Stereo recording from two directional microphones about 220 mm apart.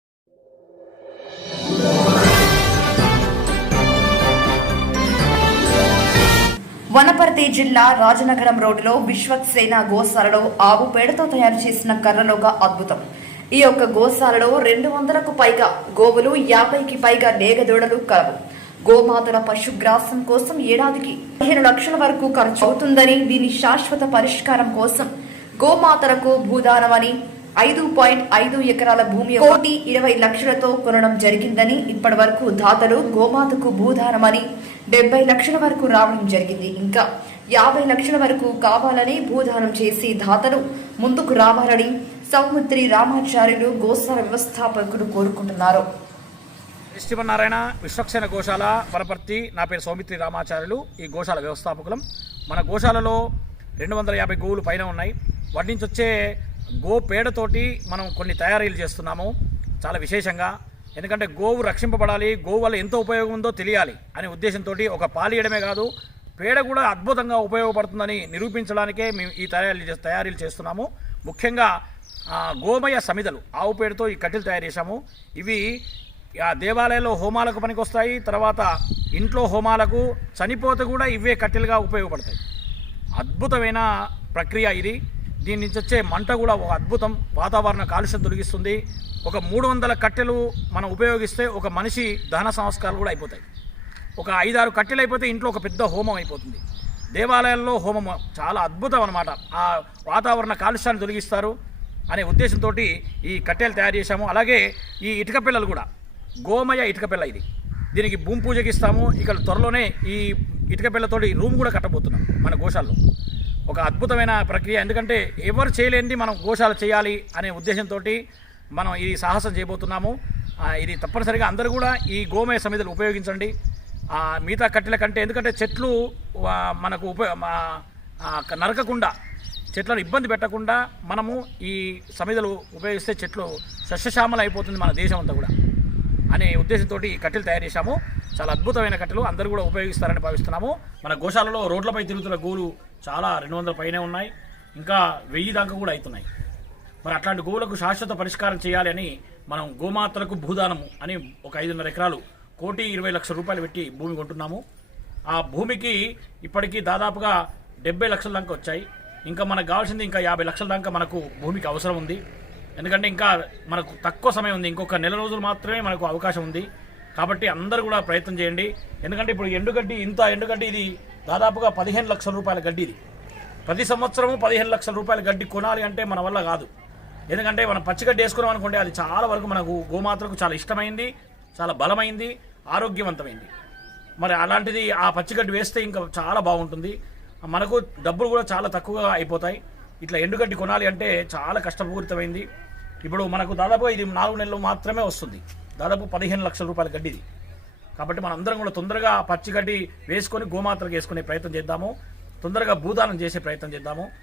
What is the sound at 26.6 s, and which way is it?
A woman's voice, 15° right (ahead or behind).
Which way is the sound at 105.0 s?
Centre (ahead or behind).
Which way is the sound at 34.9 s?
20° right (ahead or behind).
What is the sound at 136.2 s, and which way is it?
Speech, centre (ahead or behind).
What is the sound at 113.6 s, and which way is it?
A man's voice, centre (ahead or behind).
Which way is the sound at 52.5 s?
Centre (ahead or behind).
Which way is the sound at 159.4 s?
15° left (ahead or behind).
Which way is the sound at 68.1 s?
5° right (ahead or behind).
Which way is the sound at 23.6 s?
15° right (ahead or behind).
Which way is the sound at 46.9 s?
Centre (ahead or behind).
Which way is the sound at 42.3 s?
20° right (ahead or behind).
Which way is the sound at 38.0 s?
15° right (ahead or behind).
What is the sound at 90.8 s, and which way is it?
A man's voice, centre (ahead or behind).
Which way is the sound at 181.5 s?
10° left (ahead or behind).